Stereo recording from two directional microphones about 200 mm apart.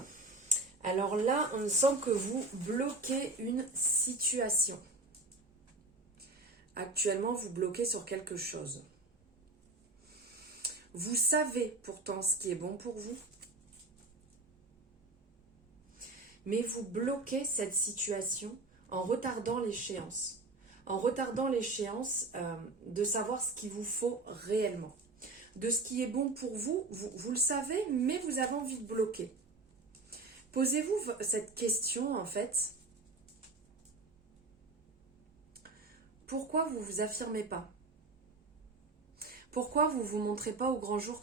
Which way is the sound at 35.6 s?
50° right (ahead or behind).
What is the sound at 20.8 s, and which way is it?
Speech, 40° right (ahead or behind).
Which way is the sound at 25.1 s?
45° right (ahead or behind).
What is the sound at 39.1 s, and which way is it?
Speech, 50° right (ahead or behind).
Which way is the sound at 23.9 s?
50° right (ahead or behind).